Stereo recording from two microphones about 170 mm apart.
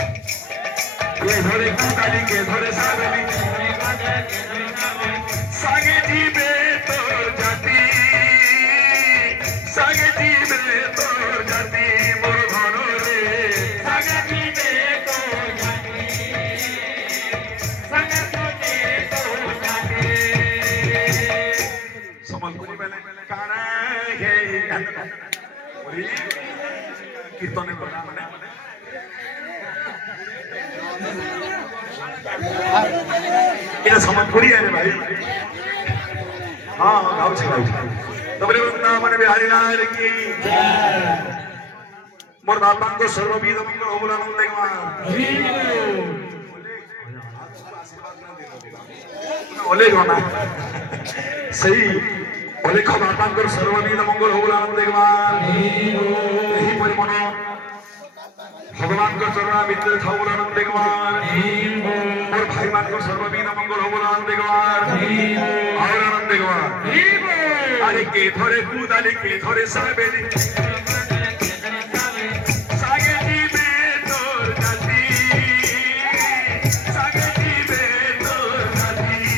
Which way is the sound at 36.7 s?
10° left (ahead or behind).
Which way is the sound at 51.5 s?
15° left (ahead or behind).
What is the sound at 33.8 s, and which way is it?
A man's voice, 10° left (ahead or behind).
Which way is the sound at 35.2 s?
90° right.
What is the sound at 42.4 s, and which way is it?
A man's voice, 15° left (ahead or behind).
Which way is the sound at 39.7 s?
15° left (ahead or behind).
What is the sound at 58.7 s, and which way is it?
A man's voice, 5° right (ahead or behind).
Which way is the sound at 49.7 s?
15° left (ahead or behind).